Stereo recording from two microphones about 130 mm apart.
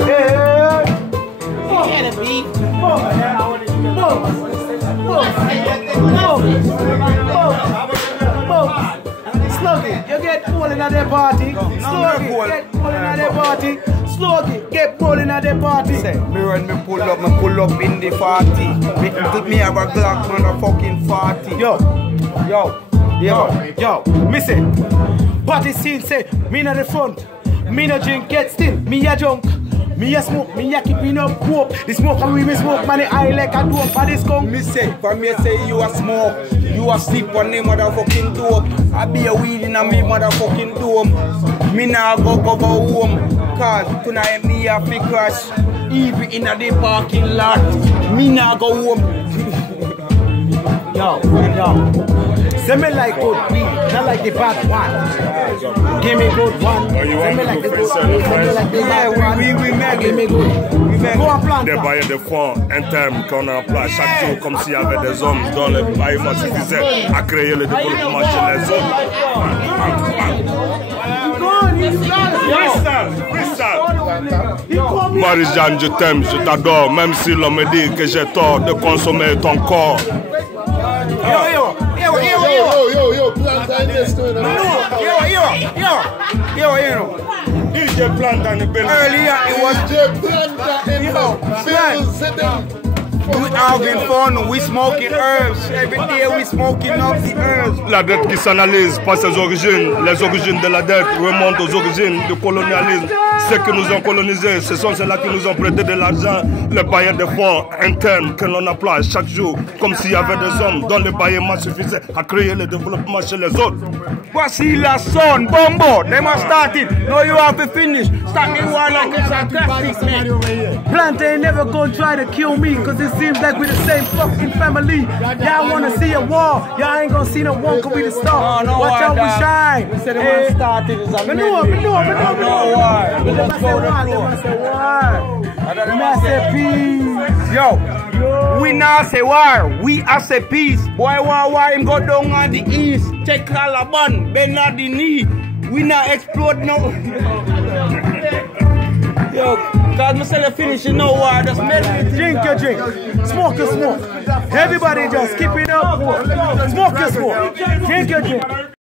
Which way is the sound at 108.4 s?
25° right (ahead or behind).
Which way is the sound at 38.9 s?
30° right (ahead or behind).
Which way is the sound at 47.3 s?
15° right (ahead or behind).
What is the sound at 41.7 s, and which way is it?
Music, 20° right (ahead or behind).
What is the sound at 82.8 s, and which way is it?
Music, 90° right.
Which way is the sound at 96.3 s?
20° right (ahead or behind).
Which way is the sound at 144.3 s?
60° right (ahead or behind).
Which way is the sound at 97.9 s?
10° right (ahead or behind).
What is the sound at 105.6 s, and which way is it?
Speech, 10° right (ahead or behind).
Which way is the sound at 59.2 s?
15° right (ahead or behind).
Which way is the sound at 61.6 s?
20° right (ahead or behind).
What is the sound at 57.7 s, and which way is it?
Speech, 40° right (ahead or behind).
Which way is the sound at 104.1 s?
20° right (ahead or behind).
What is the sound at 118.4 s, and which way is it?
Speech, 15° right (ahead or behind).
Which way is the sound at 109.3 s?
30° right (ahead or behind).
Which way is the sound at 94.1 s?
20° right (ahead or behind).